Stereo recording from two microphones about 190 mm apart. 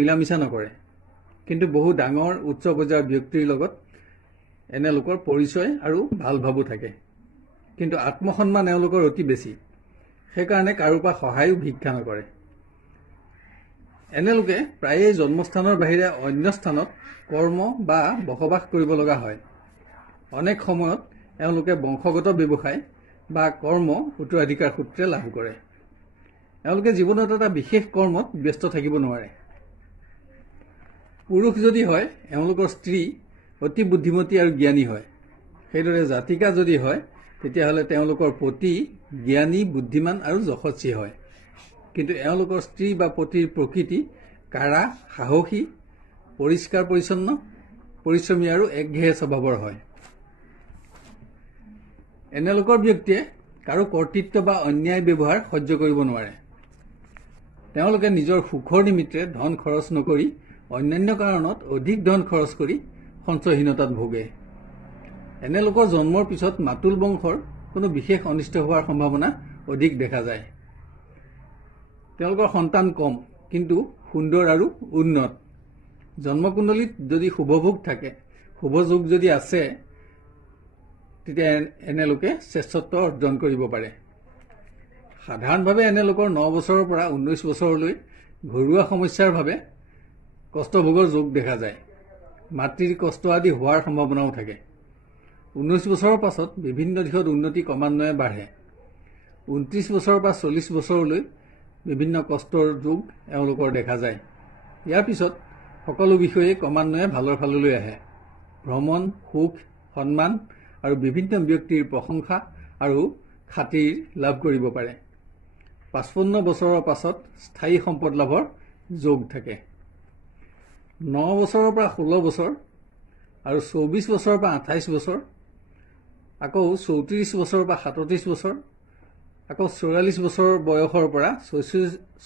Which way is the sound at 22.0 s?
45° right (ahead or behind).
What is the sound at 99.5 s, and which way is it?
A man's voice, 45° right (ahead or behind).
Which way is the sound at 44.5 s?
50° right (ahead or behind).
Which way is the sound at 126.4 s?
50° right (ahead or behind).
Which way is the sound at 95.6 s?
45° right (ahead or behind).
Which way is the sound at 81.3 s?
45° right (ahead or behind).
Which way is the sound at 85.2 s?
50° right (ahead or behind).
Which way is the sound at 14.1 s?
50° right (ahead or behind).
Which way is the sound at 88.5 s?
50° right (ahead or behind).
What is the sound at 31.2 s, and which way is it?
A man's voice, 50° right (ahead or behind).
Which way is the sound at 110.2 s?
45° right (ahead or behind).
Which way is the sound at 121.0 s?
50° right (ahead or behind).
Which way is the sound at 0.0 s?
45° right (ahead or behind).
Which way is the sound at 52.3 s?
45° right (ahead or behind).